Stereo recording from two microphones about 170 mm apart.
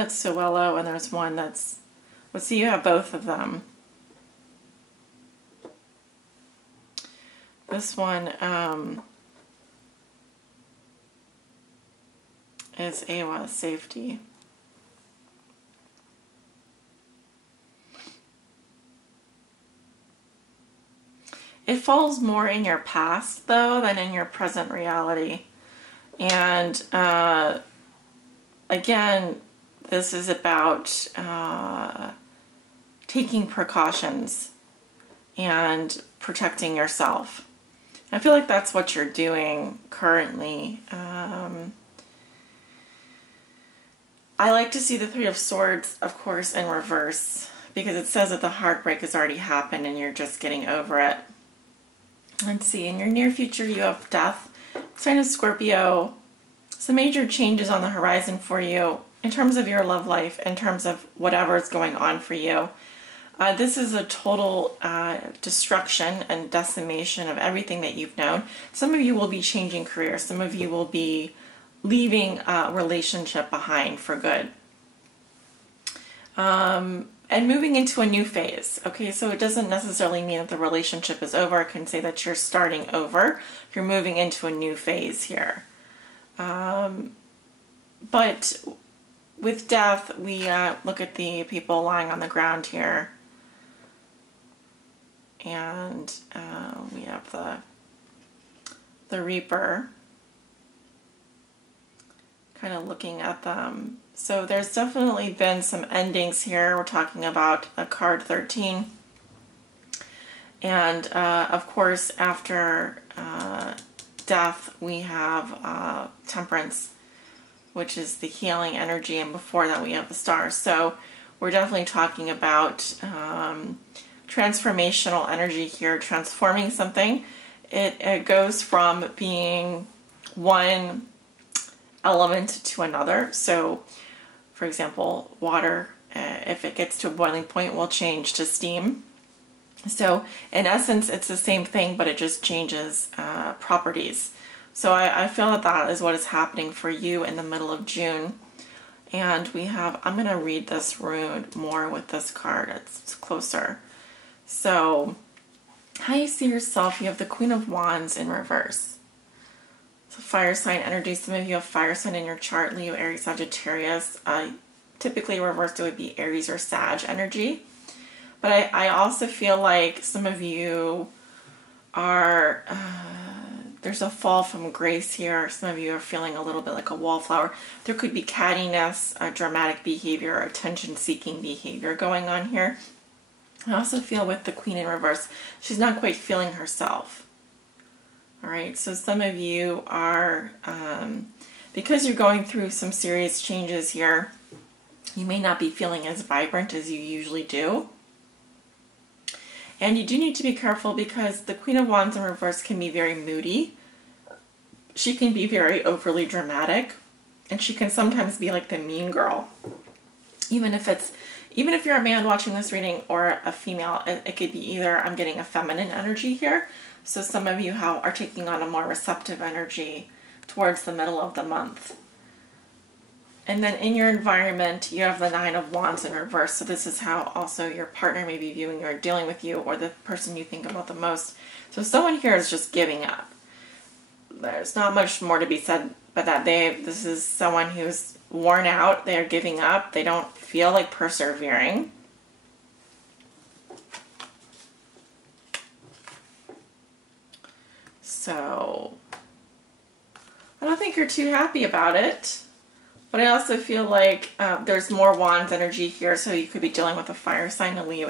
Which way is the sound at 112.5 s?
20° left (ahead or behind).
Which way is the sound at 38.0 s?
20° left (ahead or behind).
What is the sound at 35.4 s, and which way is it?
Speech, 15° left (ahead or behind).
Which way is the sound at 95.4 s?
15° left (ahead or behind).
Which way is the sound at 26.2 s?
10° left (ahead or behind).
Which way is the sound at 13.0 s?
15° left (ahead or behind).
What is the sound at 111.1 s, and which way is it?
Speech, 10° left (ahead or behind).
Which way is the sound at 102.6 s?
10° left (ahead or behind).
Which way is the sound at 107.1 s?
15° left (ahead or behind).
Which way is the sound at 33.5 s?
20° left (ahead or behind).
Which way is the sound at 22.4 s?
15° left (ahead or behind).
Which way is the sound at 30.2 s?
15° left (ahead or behind).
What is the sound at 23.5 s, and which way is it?
Speech, 20° left (ahead or behind).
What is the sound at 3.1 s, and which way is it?
Speech, 20° left (ahead or behind).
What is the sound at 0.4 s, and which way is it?
Speech, 15° left (ahead or behind).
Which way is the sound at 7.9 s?
10° left (ahead or behind).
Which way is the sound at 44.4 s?
15° left (ahead or behind).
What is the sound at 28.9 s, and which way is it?
Speech, 20° left (ahead or behind).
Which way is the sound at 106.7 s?
Centre (ahead or behind).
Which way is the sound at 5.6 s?
Centre (ahead or behind).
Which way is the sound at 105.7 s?
15° left (ahead or behind).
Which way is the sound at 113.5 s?
Centre (ahead or behind).